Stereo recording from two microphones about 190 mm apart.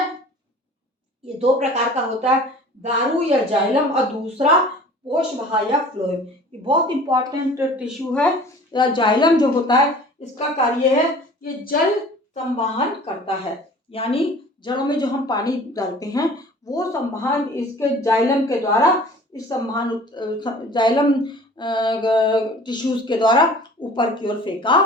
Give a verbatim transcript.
ये दो प्रकार का होता है, दारू या जाइलम, और दूसरा पोषवाह या फ्लोएम। ये बहुत इंपॉर्टेंट टिश्यू है। जाइलम जो होता है इसका कार्य है ये जल संवहन करता है, यानी जड़ों में जो हम पानी डालते हैं वो संवहन इसके जाइलम के द्वारा, इस संवहन जाइलम टिश्यूज के द्वारा ऊपर की ओर फेंका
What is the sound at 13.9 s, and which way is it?
Speech, 30° left (ahead or behind).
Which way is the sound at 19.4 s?
20° left (ahead or behind).